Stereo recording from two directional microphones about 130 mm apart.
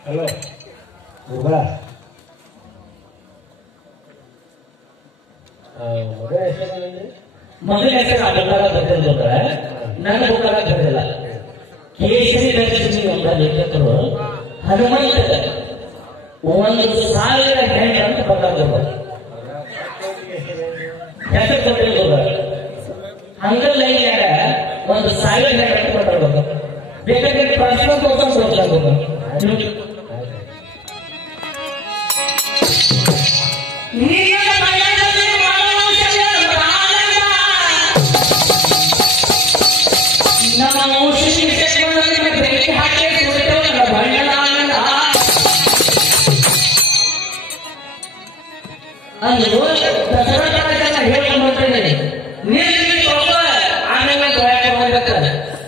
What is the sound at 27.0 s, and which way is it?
A man's voice, 15° right (ahead or behind).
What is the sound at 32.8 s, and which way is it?
Music, centre (ahead or behind).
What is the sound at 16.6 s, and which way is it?
A man's voice, 15° right (ahead or behind).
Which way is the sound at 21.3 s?
15° right (ahead or behind).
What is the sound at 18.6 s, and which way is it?
A man's voice, 15° right (ahead or behind).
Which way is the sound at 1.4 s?
25° right (ahead or behind).